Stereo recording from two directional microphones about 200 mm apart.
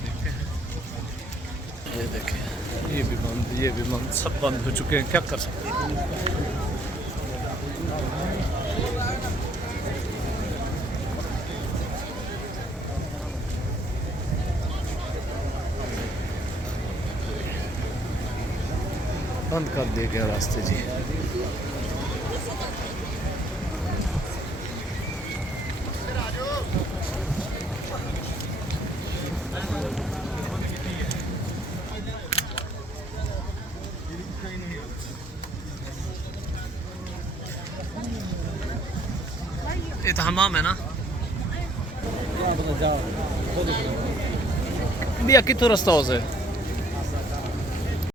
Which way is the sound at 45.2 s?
15° left (ahead or behind).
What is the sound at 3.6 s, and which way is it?
Speech, 15° left (ahead or behind).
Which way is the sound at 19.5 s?
15° left (ahead or behind).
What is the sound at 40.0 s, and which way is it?
Speech, 10° left (ahead or behind).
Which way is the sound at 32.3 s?
30° left (ahead or behind).